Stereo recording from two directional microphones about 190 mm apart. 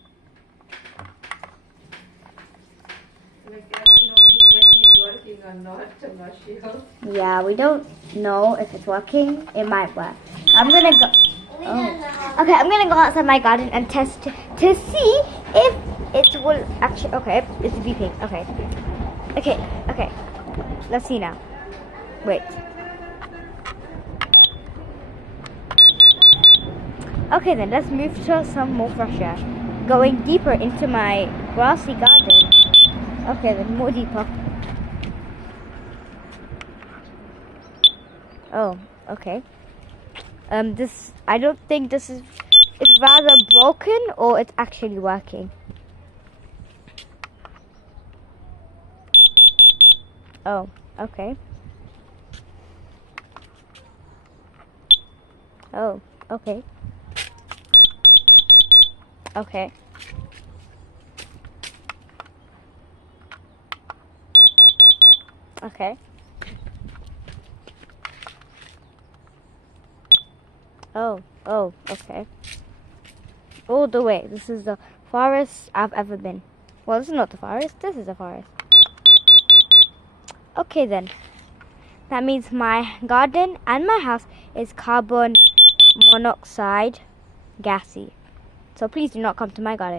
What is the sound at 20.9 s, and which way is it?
Speech, 5° right (ahead or behind).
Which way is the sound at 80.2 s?
Centre (ahead or behind).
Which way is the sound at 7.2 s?
15° right (ahead or behind).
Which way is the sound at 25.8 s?
25° right (ahead or behind).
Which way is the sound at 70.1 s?
15° right (ahead or behind).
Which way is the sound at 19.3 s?
5° right (ahead or behind).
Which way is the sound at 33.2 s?
10° right (ahead or behind).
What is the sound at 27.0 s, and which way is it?
A woman's voice, 5° right (ahead or behind).